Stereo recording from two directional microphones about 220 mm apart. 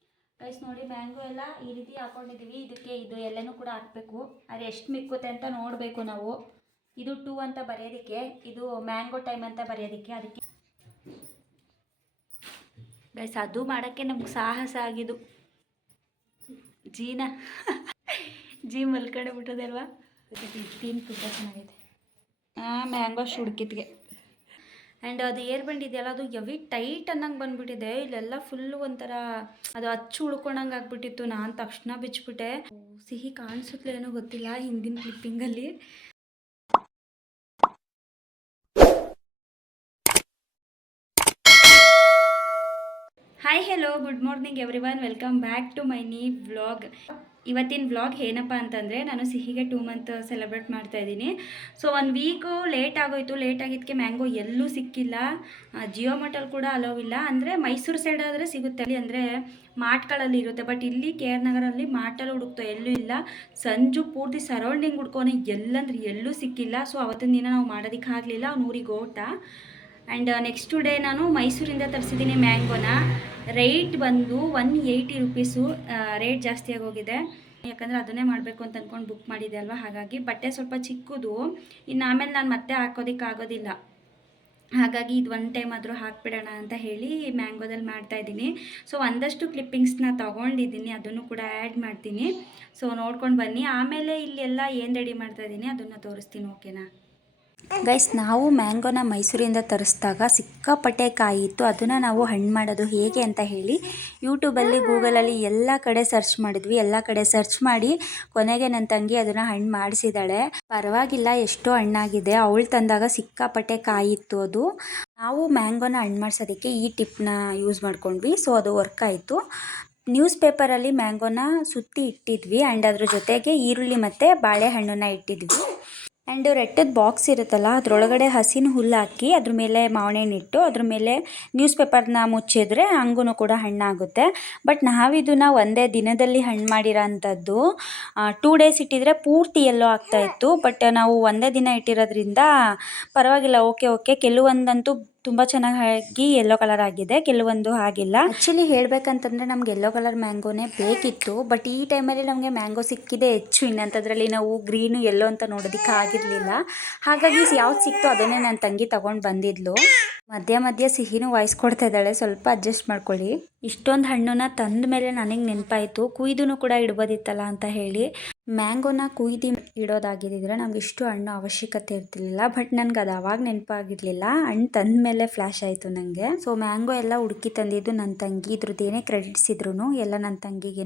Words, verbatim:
Guys ನೋಡಿ mango ಎಲ್ಲ ಈ ರೀತಿ ಹಾಕೊಂಡಿದ್ದೀವಿ. ಇದಕ್ಕೆ ಇದು ಎಲ್ಲನೂ ಕೂಡ ಹಾಕಬೇಕು. ಅದು ಎಷ್ಟು ಮಿಕ್ಕುತ್ತೆ ಅಂತ ನೋಡಬೇಕು ನಾವು. ಇದು ಟೂ ಅಂತ ಬರೆಯೋದಕ್ಕೆ, ಇದು ಮ್ಯಾಂಗೋ ಟೈಮ್ ಅಂತ ಬರೆಯೋದಕ್ಕೆ. ಅದಕ್ಕೆ ಗೈಸ್ ಅದು ಮಾಡೋಕ್ಕೆ ನಮ್ಗೆ ಸಾಹಸ ಆಗಿದ್ದು. ಜೀನ ಜೀ ಮಲ್ಕೊಂಡೆ ಬಿಟ್ಟದಲ್ವಾ. ತಿಂದು ತುಂಬ ಚೆನ್ನಾಗಿದೆ. ಹಾಂ ಮ್ಯಾಂಗೋ ಹುಡುಕಿದ್ಗೆ. ಆ್ಯಂಡ್ ಅದು ಏರ್ ಬಂದಿದೆಯಲ್ಲ ಅದು ಎವಿ ಟೈಟ್ ಅನ್ನಂಗೆ ಬಂದುಬಿಟ್ಟಿದೆ. ಇಲ್ಲೆಲ್ಲ ಫುಲ್ಲು ಒಂಥರ ಅದು ಅಚ್ಚು ಉಳ್ಕೊಂಡಂಗೆ ಆಗ್ಬಿಟ್ಟಿತ್ತು. ನಾನು ತಕ್ಷಣ ಬಿಚ್ಚಿಬಿಟ್ಟೆ. ಸಿಹಿ ಕಾಣಿಸುತ್ತಲೇ ಏನೋ ಗೊತ್ತಿಲ್ಲ ಹಿಂದಿನ ಕ್ಲಿಪ್ಪಿಂಗಲ್ಲಿ. Hi hello good morning every one, welcome back to my new vlog. ಇವತ್ತಿನ ವ್ಲಾಗ್ ಏನಪ್ಪ ಅಂತಂದರೆ ನಾನು ಸಿಹಿಗೆ ಟೂ ಮಂತ್ ಸೆಲೆಬ್ರೇಟ್ ಮಾಡ್ತಾಯಿದ್ದೀನಿ. ಸೊ ಒಂದು ವೀಕು ಲೇಟ್ ಆಗೋಯ್ತು. ಲೇಟ್ ಆಗಿದ್ದಕ್ಕೆ ಮ್ಯಾಂಗೋ ಎಲ್ಲೂ ಸಿಕ್ಕಿಲ್ಲ. ಜಿಯೋ ಮಾರ್ಟಲ್ಲಿ ಕೂಡ ಅಲೋ ಇಲ್ಲ. ಅಂದರೆ ಮೈಸೂರು ಸೈಡ್ ಆದರೆ ಸಿಗುತ್ತೆ, ಅಲ್ಲಿ ಅಂದರೆ ಮಾರ್ಟ್ಗಳಲ್ಲಿ ಇರುತ್ತೆ. ಬಟ್ ಇಲ್ಲಿ ಕೆ ಆರ್ ನಗರಲ್ಲಿ ಮಾರ್ಟಲ್ಲಿ ಹುಡುಕ್ತೋ ಎಲ್ಲೂ ಇಲ್ಲ. ಸಂಜು ಪೂರ್ತಿ ಸರೌಂಡಿಂಗ್ ಹುಡ್ಕೋನೆ, ಎಲ್ಲಂದ್ರೆ ಎಲ್ಲೂ ಸಿಕ್ಕಿಲ್ಲ. ಸೊ ಅವತ್ತಿನ ದಿನ ನಾವು ಮಾಡೋದಕ್ಕೆ ಆಗಲಿಲ್ಲ, ಅವ್ನು ಊರಿಗೆ ಓಟ. ಆ್ಯಂಡ್ ನೆಕ್ಸ್ಟ್ ಡೇ ನಾನು ಮೈಸೂರಿಂದ ತರಿಸಿದ್ದೀನಿ ಮ್ಯಾಂಗೋನ. ರೇಟ್ ಬಂದು ಒನ್ ಏಯ್ಟಿ ರುಪೀಸು. ರೇಟ್ ಜಾಸ್ತಿ ಆಗೋಗಿದೆ, ಯಾಕಂದರೆ ಅದನ್ನೇ ಮಾಡಬೇಕು ಅಂತ ಅಂದ್ಕೊಂಡು ಬುಕ್ ಮಾಡಿದೆ ಅಲ್ವಾ. ಹಾಗಾಗಿ ಬಟ್ಟೆ ಸ್ವಲ್ಪ ಚಿಕ್ಕದು, ಇನ್ನು ಆಮೇಲೆ ನಾನು ಮತ್ತೆ ಹಾಕೋದಕ್ಕೆ ಆಗೋದಿಲ್ಲ. ಹಾಗಾಗಿ ಇದು ಒನ್ ಟೈಮ್ ಆದರೂ ಹಾಕ್ಬಿಡೋಣ ಅಂತ ಹೇಳಿ ಮ್ಯಾಂಗೋದಲ್ಲಿ ಮಾಡ್ತಾಯಿದ್ದೀನಿ. ಸೊ ಒಂದಷ್ಟು ಕ್ಲಿಪ್ಪಿಂಗ್ಸ್ನ ತೊಗೊಂಡಿದ್ದೀನಿ, ಅದನ್ನು ಕೂಡ ಆ್ಯಡ್ ಮಾಡ್ತೀನಿ. ಸೊ ನೋಡ್ಕೊಂಡು ಬನ್ನಿ. ಆಮೇಲೆ ಇಲ್ಲೆಲ್ಲ ಏನು ರೆಡಿ ಮಾಡ್ತಾಯಿದ್ದೀನಿ ಅದನ್ನು ತೋರಿಸ್ತೀನಿ, ಓಕೆನಾ ಗೈಸ್. ನಾವು ಮ್ಯಾಂಗೋನ ಮೈಸೂರಿಂದ ತರಿಸಿದಾಗ ಸಿಕ್ಕಾಪಟ್ಟೆ ಕಾಯಿ ಇತ್ತು. ಅದನ್ನು ನಾವು ಹಣ್ಣು ಮಾಡೋದು ಹೇಗೆ ಅಂತ ಹೇಳಿ ಯೂಟ್ಯೂಬಲ್ಲಿ ಗೂಗಲಲ್ಲಿ ಎಲ್ಲ ಕಡೆ ಸರ್ಚ್ ಮಾಡಿದ್ವಿ. ಎಲ್ಲ ಕಡೆ ಸರ್ಚ್ ಮಾಡಿ ಕೊನೆಗೆ ನನ್ನ ತಂಗಿ ಅದನ್ನು ಹಣ್ಣು ಮಾಡಿಸಿದ್ದಾಳೆ. ಪರವಾಗಿಲ್ಲ, ಎಷ್ಟೋ ಹಣ್ಣಾಗಿದೆ. ಅವಳು ತಂದಾಗ ಸಿಕ್ಕಾಪಟ್ಟೆ ಕಾಯಿ ಇತ್ತು. ಅದು ನಾವು ಮ್ಯಾಂಗೋನ ಹಣ್ಣು ಮಾಡಿಸೋದಕ್ಕೆ ಈ ಟಿಪ್ನ ಯೂಸ್ ಮಾಡ್ಕೊಂಡ್ವಿ. ಸೊ ಅದು ವರ್ಕ್ ಆಯಿತು. ನ್ಯೂಸ್ ಪೇಪರಲ್ಲಿ ಮ್ಯಾಂಗೋನ ಸುತ್ತಿ ಇಟ್ಟಿದ್ವಿ. ಆ್ಯಂಡ್ ಅದ್ರ ಜೊತೆಗೆ ಈರುಳ್ಳಿ ಮತ್ತು ಬಾಳೆಹಣ್ಣನ್ನು ಇಟ್ಟಿದ್ವಿ. ಆ್ಯಂಡ್ ರೆಟ್ಟದ ಬಾಕ್ಸ್ ಇರುತ್ತಲ್ಲ, ಅದರೊಳಗಡೆ ಹಸಿನ ಹುಲ್ಲು ಹಾಕಿ ಅದ್ರ ಮೇಲೆ ಮಾವಿನ ಇಟ್ಟು ಅದ್ರ ಮೇಲೆ ನ್ಯೂಸ್ ಪೇಪರ್ನ ಮುಚ್ಚಿದ್ರೆ ಹಂಗೂ ಕೂಡ ಹಣ್ಣಾಗುತ್ತೆ. ಬಟ್ ನಾವಿದನ್ನು ಒಂದೇ ದಿನದಲ್ಲಿ ಹಣ್ಣು ಮಾಡಿರೋ ಅಂಥದ್ದು. ಟೂ ಡೇಸ್ ಇಟ್ಟಿದ್ರೆ ಪೂರ್ತಿ ಎಲ್ಲೋ ಆಗ್ತಾಯಿತ್ತು. ಬಟ್ ನಾವು ಒಂದೇ ದಿನ ಇಟ್ಟಿರೋದ್ರಿಂದ ಪರವಾಗಿಲ್ಲ, ಓಕೆ ಓಕೆ ಕೆಲವೊಂದಂತೂ ತುಂಬ ಚೆನ್ನಾಗಿ ಯೆಲ್ಲೋ ಕಲರ್ ಆಗಿದೆ, ಕೆಲವೊಂದು ಆಗಿಲ್ಲ. ಆ್ಯಕ್ಚುಲಿ ಹೇಳಬೇಕಂತಂದರೆ ನಮ್ಗೆ ಯೆಲ್ಲೋ ಕಲರ್ ಮ್ಯಾಂಗೋನೇ ಬೇಕಿತ್ತು. ಬಟ್ ಈ ಟೈಮಲ್ಲಿ ನಮಗೆ ಮ್ಯಾಂಗೋ ಸಿಕ್ಕಿದೆ ಹೆಚ್ಚು. ಇನ್ನಂಥದ್ರಲ್ಲಿ ನಾವು ಗ್ರೀನು ಯೆಲ್ಲೋ ಅಂತ ನೋಡೋದಕ್ಕೆ ಆಗಿರಲಿಲ್ಲ. ಹಾಗಾಗಿ ಯಾವ್ದು ಸಿಕ್ತೋ ಅದನ್ನೇ ನನ್ನ ತಂಗಿ ತೊಗೊಂಡು ಬಂದಿದ್ಲು. ಮಧ್ಯ ಮಧ್ಯ ಸಿಹಿನೂ ವಾಯ್ಸ್ ಕೊಡ್ತಾ ಇದ್ದಾಳೆ, ಸ್ವಲ್ಪ ಅಡ್ಜಸ್ಟ್ ಮಾಡ್ಕೊಳ್ಳಿ. ಇಷ್ಟೊಂದು ಹಣ್ಣನ್ನ ತಂದ ಮೇಲೆ ನನಗೆ ನೆನಪಾಯಿತು ಕುಯ್ದು ಕೂಡ ಇಡ್ಬೋದಿತ್ತಲ್ಲ ಅಂತ ಹೇಳಿ. ಮ್ಯಾಂಗೋನ ಕುಯ್ದು ಇಡೋದಾಗಿದ್ದರೆ ನಮ್ಗೆ ಇಷ್ಟು ಹಣ್ಣು ಅವಶ್ಯಕತೆ ಇರ್ತಿರ್ಲಿಲ್ಲ. ಬಟ್ ನನಗೆ ಅದು ಅವಾಗ ನೆನಪಾಗಿರಲಿಲ್ಲ. ಹಣ್ಣು ತಂದ ಮೇಲೆ ಫ್ಲ್ಯಾಶ್ ಆಯಿತು ನನಗೆ. ಸೊ ಮ್ಯಾಂಗೋ ಎಲ್ಲ ಹುಡುಕಿ ತಂದಿದ್ದು ನನ್ನ ತಂಗಿ. ಇದ್ರದ್ದು ಏನೇ ಕ್ರೆಡಿಟ್ಸ್ ಇದ್ರೂ ಎಲ್ಲ ನನ್ನ ತಂಗಿಗೆ.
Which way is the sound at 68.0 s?
Centre (ahead or behind).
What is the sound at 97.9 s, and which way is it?
A woman's voice, 15° left (ahead or behind).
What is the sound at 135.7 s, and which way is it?
A woman's voice, 5° left (ahead or behind).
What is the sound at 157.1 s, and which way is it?
A woman's voice, 10° left (ahead or behind).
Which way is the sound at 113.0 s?
15° left (ahead or behind).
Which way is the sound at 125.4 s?
25° left (ahead or behind).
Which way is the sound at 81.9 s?
Centre (ahead or behind).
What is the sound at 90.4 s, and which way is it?
A woman's voice, centre (ahead or behind).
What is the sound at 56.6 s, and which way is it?
A woman's voice, centre (ahead or behind).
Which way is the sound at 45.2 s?
Centre (ahead or behind).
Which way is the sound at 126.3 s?
15° left (ahead or behind).